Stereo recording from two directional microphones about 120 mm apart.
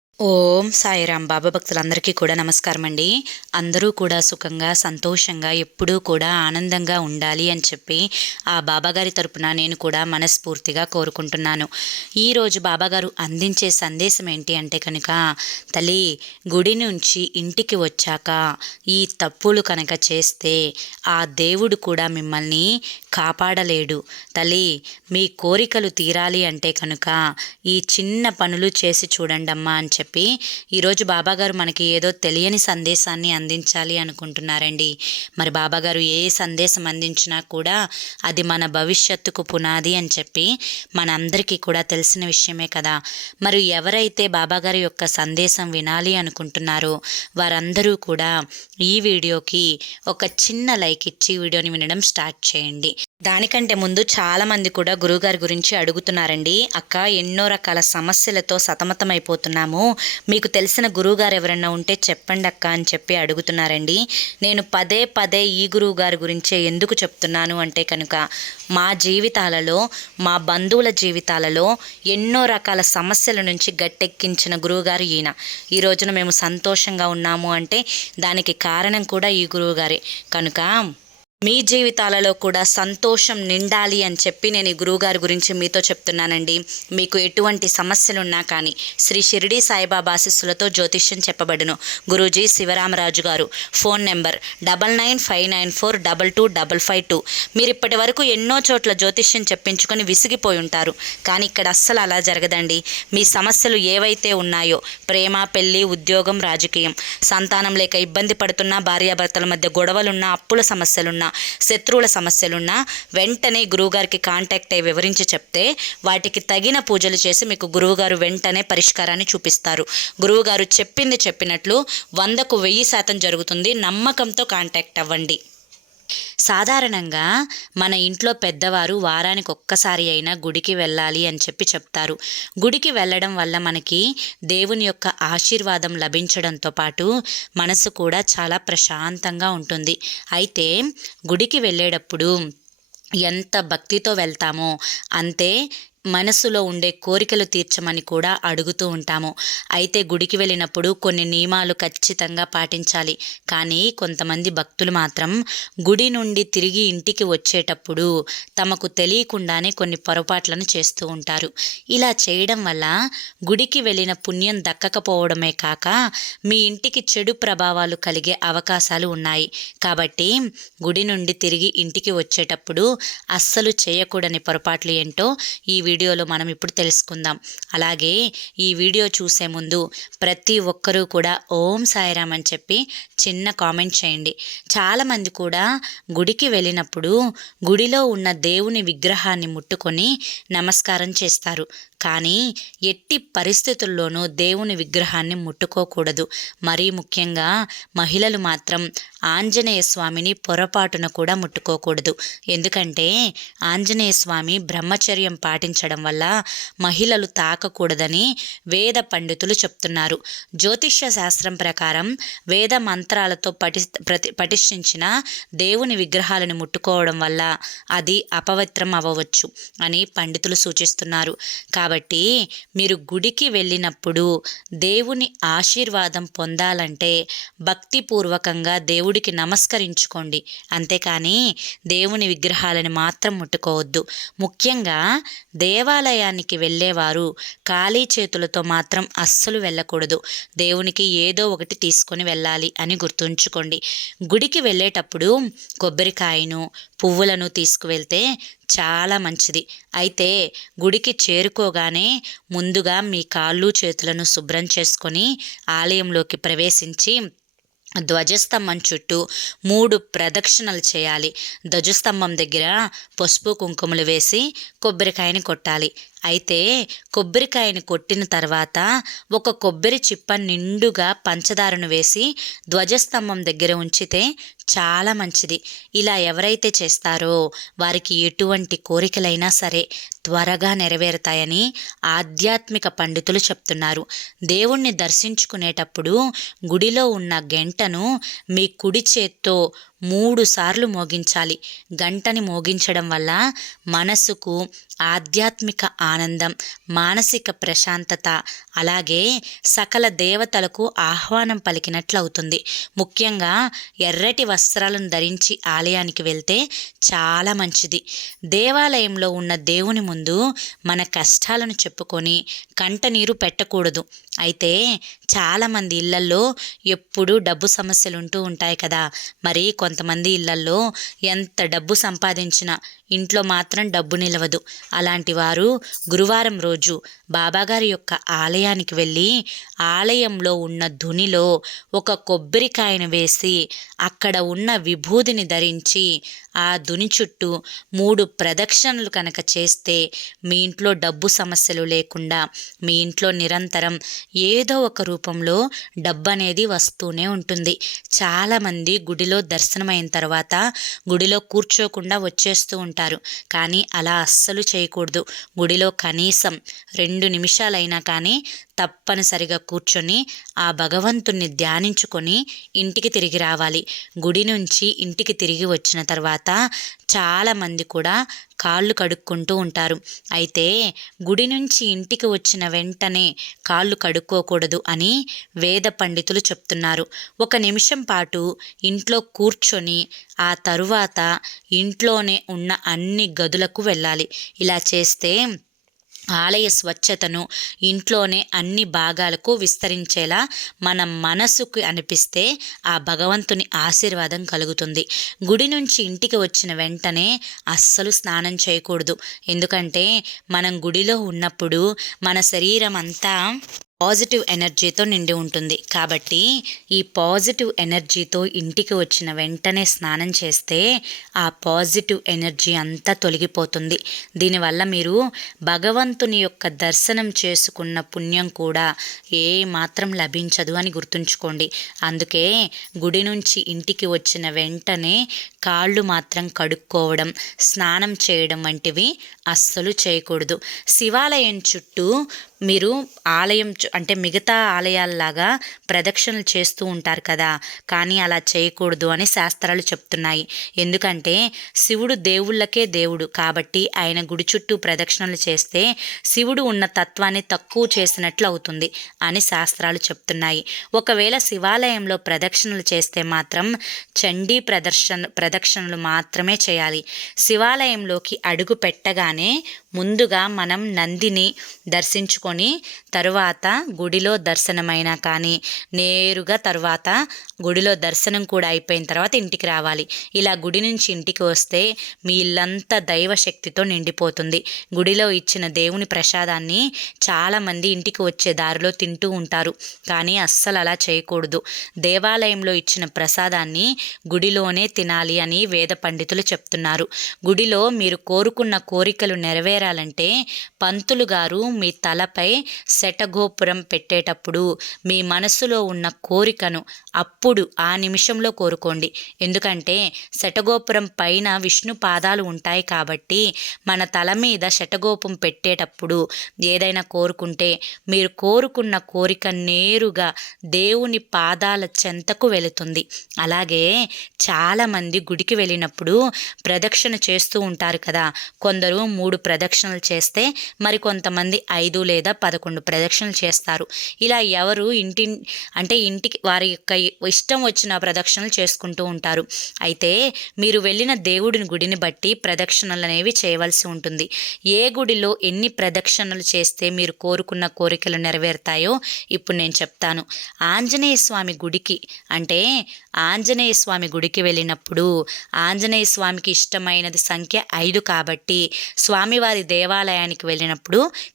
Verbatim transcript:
ఓం సాయిరాం. బాబా భక్తులందరికీ కూడా నమస్కారం అండి. అందరూ కూడా సుఖంగా సంతోషంగా ఎప్పుడూ కూడా ఆనందంగా ఉండాలి అని చెప్పి ఆ బాబాగారి తరపున నేను కూడా మనస్ఫూర్తిగా కోరుకుంటున్నాను. ఈరోజు బాబాగారు అందించే సందేశం ఏంటి అంటే కనుక, తల్లి గుడి నుంచి ఇంటికి వచ్చాక ఈ తప్పులు కనుక చేస్తే ఆ దేవుడు కూడా మిమ్మల్ని కాపాడలేడు. తల్లి మీ కోరికలు తీరాలి అంటే కనుక ఈ చిన్న పనులు చేసి చూడండమ్మా అని చెప్పి ఈరోజు బాబాగారు మనకి ఏదో తెలియని సందేశాన్ని అందించాలి అనుకుంటున్నారండి. మరి బాబాగారు ఏ సందేశం అందించినా కూడా అది మన భవిష్యత్తుకు పునాది అని చెప్పి మనందరికీ కూడా తెలిసిన విషయమే కదా. మరి ఎవరైతే బాబాగారి యొక్క సందేశం వినాలి అనుకుంటున్నారో వారందరూ కూడా ఈ వీడియోకి ఒక చిన్న లైక్ ఇచ్చి వీడియోని వినడం స్టార్ట్ చేయండి. దానికంటే ముందు చాలామంది కూడా గురువుగారి గురించి అడుగుతున్నారండి. అక్క, ఎన్నో రకాల సమస్యలతో సతమతమైపోతున్నాము, మీకు తెలిసిన గురువుగారు ఎవరన్నా ఉంటే చెప్పండి అక్క అని చెప్పి అడుగుతున్నారండి. నేను పదే పదే ఈ గురువు గారి గురించే ఎందుకు చెప్తున్నాను అంటే కనుక, మా జీవితాలలో మా బంధువుల జీవితాలలో ఎన్నో రకాల సమస్యల నుంచి గట్టెక్కించిన గురువుగారు ఈయన. ఈ రోజున మేము సంతోషంగా ఉన్నాము అంటే దానికి కారణం కూడా ఈ గురువుగారే కనుక మీ జీవితాలలో కూడా సంతోషం నిండాలి అని చెప్పి నేను ఈ గురువుగారి గురించి మీతో చెప్తున్నానండి. మీకు ఎటువంటి సమస్యలున్నా కానీ శ్రీ షిరిడి సాయిబాబా ఆశీస్సులతో జ్యోతిష్యం చెప్పబడును. గురూజీ శివరామరాజు గారు. Phone number double nine five nine four double two double five two. మీరు ఇప్పటి వరకు ఎన్నో చోట్ల జ్యోతిష్యం చెప్పించుకొని విసిగిపోయి ఉంటారు, కానీ ఇక్కడ అస్సలు అలా జరగదండి. మీ సమస్యలు ఏవైతే ఉన్నాయో, ప్రేమ, పెళ్లి, ఉద్యోగం, రాజకీయం, సంతానం లేక ఇబ్బంది పడుతున్నా, భార్యాభర్తల మధ్య గొడవలున్నా, అప్పుల సమస్యలున్నా, శత్రువుల సమస్యలున్నా వెంటనే గురువుగారికి కాంటాక్ట్ అయ్యి వివరించి చెప్తే వాటికి తగిన పూజలు చేసి మీకు గురువుగారు వెంటనే పరిష్కారాన్ని చూపిస్తారు. గురువుగారు చెప్పింది చెప్పినట్లు వందకు వెయ్యి శాతం జరుగుతుంది. నమ్మకంతో కాంటాక్ట్ అవ్వండి. సాధారణంగా మన ఇంట్లో పెద్దవారు వారానికి ఒక్కసారి అయినా గుడికి వెళ్ళాలి అని చెప్పి చెప్తారు. గుడికి వెళ్ళడం వల్ల మనకి దేవుని యొక్క ఆశీర్వాదం లభించడంతో పాటు మనసు కూడా చాలా ప్రశాంతంగా ఉంటుంది. అయితే గుడికి వెళ్ళేటప్పుడు ఎంత భక్తితో వెళ్తామో అంతే మనసులో ఉండే కోరికలు తీర్చమని కూడా అడుగుతూ ఉంటాము. అయితే గుడికి వెళ్ళినప్పుడు కొన్ని నియమాలు ఖచ్చితంగా పాటించాలి. కానీ కొంతమంది భక్తులు మాత్రం గుడి నుండి తిరిగి ఇంటికి వచ్చేటప్పుడు తమకు తెలియకుండానే కొన్ని పొరపాట్లను చేస్తూ ఉంటారు. ఇలా చేయడం వల్ల గుడికి వెళ్ళిన పుణ్యం దక్కకపోవడమే కాక మీ ఇంటికి చెడు ప్రభావాలు కలిగే అవకాశాలు ఉన్నాయి. కాబట్టి గుడి నుండి తిరిగి ఇంటికి వచ్చేటప్పుడు అస్సలు చేయకూడని పొరపాట్లు ఏంటో ఈ వీడియోలో మనం ఇప్పుడు తెలుసుకుందాం. అలాగే ఈ వీడియో చూసే ముందు ప్రతి ఒక్కరూ కూడా ఓం సాయిరామ్ అని చెప్పి చిన్న కామెంట్ చేయండి. చాలామంది కూడా గుడికి వెళ్ళినప్పుడు గుడిలో ఉన్న దేవుని విగ్రహాన్ని ముట్టుకొని నమస్కారం చేస్తారు. కానీ ఎట్టి పరిస్థితుల్లోనూ దేవుని విగ్రహాన్ని ముట్టుకోకూడదు. మరీ ముఖ్యంగా మహిళలు మాత్రం ఆంజనేయ స్వామిని పొరపాటున కూడా ముట్టుకోకూడదు. ఎందుకంటే ఆంజనేయ స్వామి బ్రహ్మచర్యం పాటించడం వల్ల మహిళలు తాకకూడదని వేద పండితులు చెప్తున్నారు. జ్యోతిష్య శాస్త్రం ప్రకారం వేద మంత్రాలతో పటి ప్రతి పటిష్ఠించిన దేవుని విగ్రహాలను ముట్టుకోవడం వల్ల అది అపవిత్రం అవ్వవచ్చు అని పండితులు సూచిస్తున్నారు. కాబట్టి మీరు గుడికి వెళ్ళినప్పుడు దేవుని ఆశీర్వాదం పొందాలంటే భక్తిపూర్వకంగా దేవుడికి నమస్కరించుకోండి. అంతేకాని దేవుని విగ్రహాలను మాత్రం ముట్టుకోవద్దు. ముఖ్యంగా దేవాలయానికి వెళ్ళేవారు ఖాళీ చేతులతో మాత్రం అస్సలు వెళ్ళకూడదు. దేవునికి ఏదో ఒకటి తీసుకొని వెళ్ళాలి అని గుర్తుంచుకోండి. గుడికి వెళ్ళేటప్పుడు కొబ్బరికాయను, పువ్వులను తీసుకువెళ్తే చాలా మంచిది. అయితే గుడికి చేరుకోగానే ముందుగా మీ కాళ్ళు చేతులను శుభ్రం చేసుకొని ఆలయంలోకి ప్రవేశించి ధ్వజస్తంభం చుట్టూ మూడు ప్రదక్షిణలు చేయాలి. ధ్వజస్తంభం దగ్గర పసుపు కుంకుమలు వేసి కొబ్బరికాయని కొట్టాలి. అయితే కొబ్బరికాయని కొట్టిన తర్వాత ఒక కొబ్బరి చిప్ప నిండుగా పంచదారను వేసి ధ్వజస్తంభం దగ్గర ఉంచితే చాలా మంచిది. ఇలా ఎవరైతే చేస్తారో వారికి ఎటువంటి కోరికలైనా సరే త్వరగా నెరవేరుతాయని ఆధ్యాత్మిక పండితులు చెప్తున్నారు. దేవుణ్ణి దర్శించుకునేటప్పుడు గుడిలో ఉన్న గంటను మీ కుడి చేత్తో మూడు సార్లు మోగించాలి. గంటని మోగించడం వల్ల మనసుకు ఆధ్యాత్మిక ఆనందం, మానసిక ప్రశాంతత, అలాగే సకల దేవతలకు ఆహ్వానం పలికినట్లు అవుతుంది. ముఖ్యంగా ఎర్రటి వస్త్రాలను ధరించి ఆలయానికి వెళ్తే చాలా మంచిది. దేవాలయంలో ఉన్న దేవుని ముందు మన కష్టాలను చెప్పుకొని కంటనీరు పెట్టకూడదు. అయితే చాలామంది ఇళ్లల్లో ఎప్పుడూ డబ్బు సమస్యలు ఉంటూ ఉంటాయి కదా. మరి కొంతమంది ఇళ్లల్లో ఎంత డబ్బు సంపాదించినా ఇంట్లో మాత్రం డబ్బు నిలవదు. అలాంటి వారు గురువారం రోజు బాబాగారి యొక్క ఆలయానికి వెళ్ళి ఆలయంలో ఉన్న ధునిలో ఒక కొబ్బరికాయను వేసి అక్కడ ఉన్న విభూదిని ధరించి ఆ ధుని చుట్టూ మూడు ప్రదక్షిణలు కనుక చేస్తే మీ ఇంట్లో డబ్బు సమస్యలు లేకుండా మీ ఇంట్లో నిరంతరం ఏదో ఒక రూపంలో డబ్బు అనేది వస్తూనే ఉంటుంది. చాలామంది గుడిలో దర్శనమైన తర్వాత గుడిలో కూర్చోకుండా వచ్చేస్తూ ఉంటారు. కానీ అలా అస్సలు చేయకూడదు. గుడిలో కనీసం రెండు నిమిషాలైనా కానీ తప్పనిసరిగా కూర్చొని ఆ భగవంతుణ్ణి ధ్యానించుకొని ఇంటికి తిరిగి రావాలి. గుడి నుంచి ఇంటికి తిరిగి వచ్చిన తర్వాత చాలామంది కూడా కాళ్ళు కడుక్కుంటూ ఉంటారు. అయితే గుడి నుంచి ఇంటికి వచ్చిన వెంటనే కాళ్ళు కడుక్కోకూడదు అని వేద పండితులు చెప్తున్నారు. ఒక నిమిషం పాటు ఇంట్లో కూర్చొని ఆ తరువాత ఇంట్లోనే ఉన్న అన్ని గదులకు వెళ్ళాలి. ఇలా చేస్తే ఆలయ స్వచ్ఛతను ఇంట్లోనే అన్ని భాగాలకు విస్తరించేలా మన మనసుకు అనిపిస్తే ఆ భగవంతుని ఆశీర్వాదం కలుగుతుంది. గుడి నుంచి ఇంటికి వచ్చిన వెంటనే అస్సలు స్నానం చేయకూడదు. ఎందుకంటే మనం గుడిలో ఉన్నప్పుడు మన శరీరం అంతా పాజిటివ్ ఎనర్జీతో నిండి ఉంటుంది. కాబట్టి ఈ పాజిటివ్ ఎనర్జీతో ఇంటికి వచ్చిన వెంటనే స్నానం చేస్తే ఆ పాజిటివ్ ఎనర్జీ అంతా తొలగిపోతుంది. దీనివల్ల మీరు భగవంతుని యొక్క దర్శనం చేసుకున్న పుణ్యం కూడా ఏ మాత్రం లభించదు అని గుర్తుంచుకోండి. అందుకే గుడి నుంచి ఇంటికి వచ్చిన వెంటనే కాళ్ళు మాత్రం కడుక్కోవడం, స్నానం చేయడం వంటివి అస్సలు చేయకూడదు. శివాలయం చుట్టూ మీరు ఆలయం అంటే మిగతా ఆలయాల్లాగా ప్రదక్షిణలు చేస్తూ ఉంటారు కదా, కానీ అలా చేయకూడదు అని శాస్త్రాలు చెప్తున్నాయి. ఎందుకంటే శివుడు దేవుళ్ళకే దేవుడు కాబట్టి ఆయన గుడి చుట్టూ ప్రదక్షిణలు చేస్తే శివుడు ఉన్న తత్వాన్ని తక్కువ చేసినట్లు అవుతుంది అని శాస్త్రాలు చెప్తున్నాయి. ఒకవేళ శివాలయంలో ప్రదక్షిణలు చేస్తే మాత్రం చండీ ప్రదర్శన ప్రదక్షిణలు మాత్రమే చేయాలి. శివాలయంలోకి అడుగు పెట్టగానే ముందుగా మనం నందిని దర్శించుకొని తరువాత గుడిలో దర్శనమైనా కానీ నేరుగా తర్వాత గుడిలో దర్శనం కూడా అయిపోయిన తర్వాత ఇంటికి రావాలి. ఇలా గుడి నుంచి ఇంటికి వస్తే మీ ఇల్లంతా దైవశక్తితో నిండిపోతుంది. గుడిలో ఇచ్చిన దేవుని ప్రసాదాన్ని చాలామంది ఇంటికి వచ్చే దారిలో తింటూ ఉంటారు, కానీ అస్సలు అలా చేయకూడదు. దేవాలయంలో ఇచ్చిన ప్రసాదాన్ని గుడిలోనే తినాలి అని వేద పండితులు చెప్తున్నారు. గుడిలో మీరు కోరుకున్న కోరికలు నెరవేరాలంటే పంతులు గారు మీ తలపై శటగోపురం పెట్టేటప్పుడు మీ మనసులో ఉన్న కోరికను అప్పుడు ఆ నిమిషంలో కోరుకోండి. ఎందుకంటే శటగోపురం పైన విష్ణు పాదాలు ఉంటాయి కాబట్టి మన తల మీద శటగోపం పెట్టేటప్పుడు ఏదైనా కోరుకుంటే మీరు కోరుకున్న కోరిక నేరుగా దేవుని పాదాల చెంతకు వెళుతుంది. అలాగే చాలామంది గుడికి వెళ్ళినప్పుడు ప్రదక్షిణ చేస్తూ ఉంటారు కదా. కొందరు మూడు ప్రదక్షిణలు చేస్తే మరి కొంతమంది ఐదు లేదా పదకొండు ప్రదక్షిణలు చేస్తారు. ఇలా ఎవరు ఇంటి అంటే ఇంటికి వారి యొక్క ఇష్టం వచ్చిన ప్రదక్షిణలు చేసుకుంటూ ఉంటారు. అయితే మీరు వెళ్ళిన దేవుడిని గుడిని బట్టి ప్రదక్షిణలు అనేవి చేయవలసి ఉంటుంది. ఏ గుడిలో ఎన్ని ప్రదక్షిణలు చేస్తే మీరు కోరుకున్న కోరికలు నెరవేరుతాయో ఇప్పుడు నేను చెప్తాను. ఆంజనేయ స్వామి గుడికి అంటే ఆంజనేయ స్వామి గుడికి వెళ్ళినప్పుడు ఆంజనేయ స్వామికి ఇష్టమైనది సంఖ్య ఐదు కాబట్టి స్వామివారి దేవాలయానికి వెళ్ళినప్పుడు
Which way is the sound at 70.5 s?
40° right (ahead or behind).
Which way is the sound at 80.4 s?
45° right (ahead or behind).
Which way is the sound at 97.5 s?
35° right (ahead or behind).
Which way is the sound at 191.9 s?
35° right (ahead or behind).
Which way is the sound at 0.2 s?
30° right (ahead or behind).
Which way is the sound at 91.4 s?
40° right (ahead or behind).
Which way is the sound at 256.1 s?
45° right (ahead or behind).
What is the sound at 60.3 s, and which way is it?
Speech, 40° right (ahead or behind).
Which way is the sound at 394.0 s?
25° right (ahead or behind).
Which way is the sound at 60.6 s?
30° right (ahead or behind).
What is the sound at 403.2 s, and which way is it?
Speech, 10° right (ahead or behind).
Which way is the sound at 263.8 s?
40° right (ahead or behind).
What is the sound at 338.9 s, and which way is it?
Speech, 20° right (ahead or behind).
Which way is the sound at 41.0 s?
45° right (ahead or behind).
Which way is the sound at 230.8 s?
45° right (ahead or behind).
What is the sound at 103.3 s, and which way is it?
Speech, 50° right (ahead or behind).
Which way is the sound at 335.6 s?
30° right (ahead or behind).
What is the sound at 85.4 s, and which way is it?
Speech, 20° right (ahead or behind).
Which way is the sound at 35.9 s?
40° right (ahead or behind).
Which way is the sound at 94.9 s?
40° right (ahead or behind).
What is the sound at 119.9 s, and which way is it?
Speech, 45° right (ahead or behind).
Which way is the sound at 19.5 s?
30° right (ahead or behind).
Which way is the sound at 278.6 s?
25° right (ahead or behind).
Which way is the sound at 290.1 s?
15° right (ahead or behind).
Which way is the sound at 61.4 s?
40° right (ahead or behind).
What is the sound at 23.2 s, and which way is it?
Speech, 40° right (ahead or behind).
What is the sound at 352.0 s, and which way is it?
Speech, 15° right (ahead or behind).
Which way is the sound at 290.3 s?
25° right (ahead or behind).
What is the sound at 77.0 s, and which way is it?
Speech, 35° right (ahead or behind).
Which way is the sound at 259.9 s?
40° right (ahead or behind).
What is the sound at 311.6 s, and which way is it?
Speech, 25° right (ahead or behind).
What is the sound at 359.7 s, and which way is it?
Speech, 30° right (ahead or behind).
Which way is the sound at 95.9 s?
45° right (ahead or behind).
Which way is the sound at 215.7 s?
25° right (ahead or behind).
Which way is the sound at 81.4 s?
35° right (ahead or behind).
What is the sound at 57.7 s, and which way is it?
Speech, 35° right (ahead or behind).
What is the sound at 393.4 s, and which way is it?
Speech, 50° right (ahead or behind).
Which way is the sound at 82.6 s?
25° right (ahead or behind).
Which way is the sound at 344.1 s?
40° right (ahead or behind).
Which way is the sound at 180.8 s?
35° right (ahead or behind).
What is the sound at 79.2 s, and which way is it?
Speech, 25° right (ahead or behind).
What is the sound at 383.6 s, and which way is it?
Speech, 20° right (ahead or behind).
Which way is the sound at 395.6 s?
15° right (ahead or behind).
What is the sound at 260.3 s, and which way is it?
Speech, 30° right (ahead or behind).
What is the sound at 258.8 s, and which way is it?
Speech, 35° right (ahead or behind).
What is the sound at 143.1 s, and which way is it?
A woman's voice, 25° right (ahead or behind).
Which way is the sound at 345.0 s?
25° right (ahead or behind).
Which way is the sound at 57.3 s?
60° right (ahead or behind).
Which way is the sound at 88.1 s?
30° right (ahead or behind).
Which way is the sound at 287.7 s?
35° right (ahead or behind).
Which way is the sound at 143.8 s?
25° right (ahead or behind).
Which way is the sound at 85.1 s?
35° right (ahead or behind).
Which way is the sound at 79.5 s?
40° right (ahead or behind).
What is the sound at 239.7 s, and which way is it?
Speech, 30° right (ahead or behind).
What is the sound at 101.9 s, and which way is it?
Speech, 45° right (ahead or behind).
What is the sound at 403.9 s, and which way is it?
Speech, 30° right (ahead or behind).